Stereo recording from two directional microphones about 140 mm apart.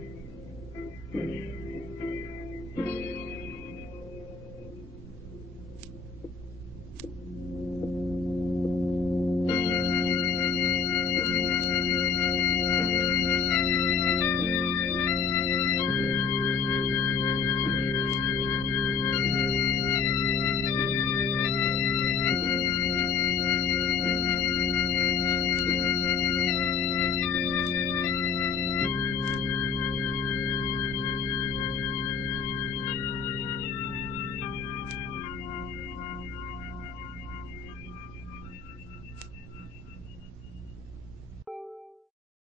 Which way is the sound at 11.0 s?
15° left (ahead or behind).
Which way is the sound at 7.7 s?
Centre (ahead or behind).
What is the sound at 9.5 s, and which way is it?
Organ, 15° left (ahead or behind).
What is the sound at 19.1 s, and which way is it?
Organ, 15° left (ahead or behind).